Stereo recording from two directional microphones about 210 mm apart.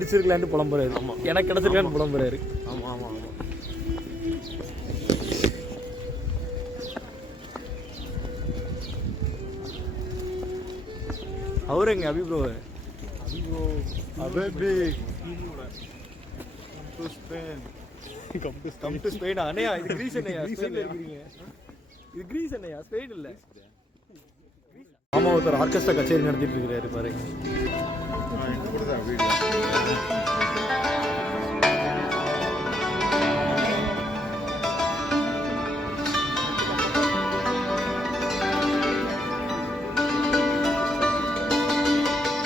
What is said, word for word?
கிடைச்சிருக்கலான்னு புலம்புறாரு. ஆமாம், எனக்கு கிடைச்சிருக்கலான்னு புலம்புறாரு. ஆமாம் ஆமாம் ஆமாம். அவரு எங்க அபி bro? Abhi bro Abhi come to Spain. Come to come to Spain. அண்ணா இது கிரீஸ் அண்ணா, ஸ்பெயின்ல இருக்கீங்க. இது கிரீஸ் அண்ணா, ஸ்பெயின் இல்ல. ஆமா, ஒருத்தர் ஆர்கெஸ்ட்ரா கச்சேரி நடத்திட்டு இருக்காரு பாரு.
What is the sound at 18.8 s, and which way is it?
Speech, centre (ahead or behind).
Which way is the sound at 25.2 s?
5° left (ahead or behind).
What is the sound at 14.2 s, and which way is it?
Speech, 5° right (ahead or behind).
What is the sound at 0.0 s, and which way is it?
Speech, 15° right (ahead or behind).